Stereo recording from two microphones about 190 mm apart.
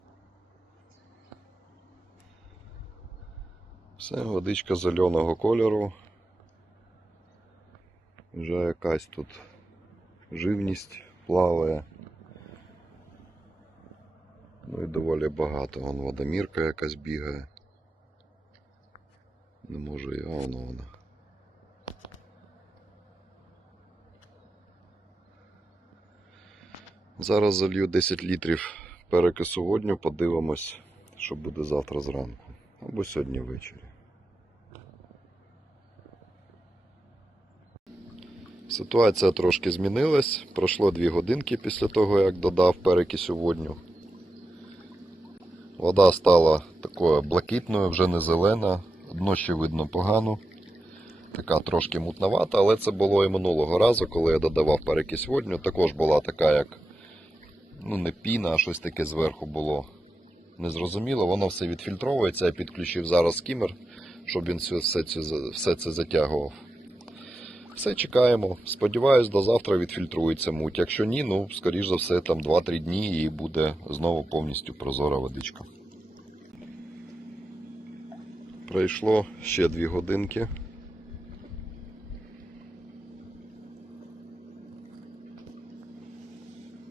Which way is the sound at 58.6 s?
5° right (ahead or behind).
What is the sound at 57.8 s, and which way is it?
Speech, 10° left (ahead or behind).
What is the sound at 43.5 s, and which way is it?
Speech, centre (ahead or behind).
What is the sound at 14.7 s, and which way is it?
Speech, 10° left (ahead or behind).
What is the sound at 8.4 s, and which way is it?
Speech, centre (ahead or behind).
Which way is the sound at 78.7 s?
5° left (ahead or behind).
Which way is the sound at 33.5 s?
15° left (ahead or behind).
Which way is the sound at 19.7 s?
5° left (ahead or behind).